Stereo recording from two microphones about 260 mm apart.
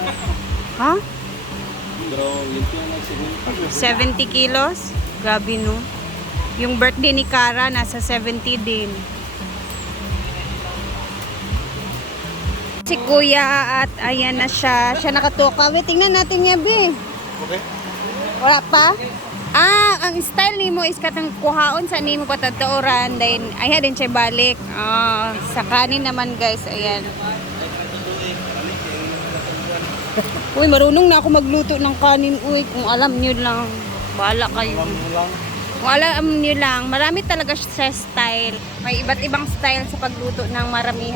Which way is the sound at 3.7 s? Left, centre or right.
Centre.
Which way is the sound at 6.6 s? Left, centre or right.
Centre.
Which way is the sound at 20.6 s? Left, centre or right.
Centre.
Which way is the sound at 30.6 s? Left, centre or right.
Left.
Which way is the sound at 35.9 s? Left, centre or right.
Centre.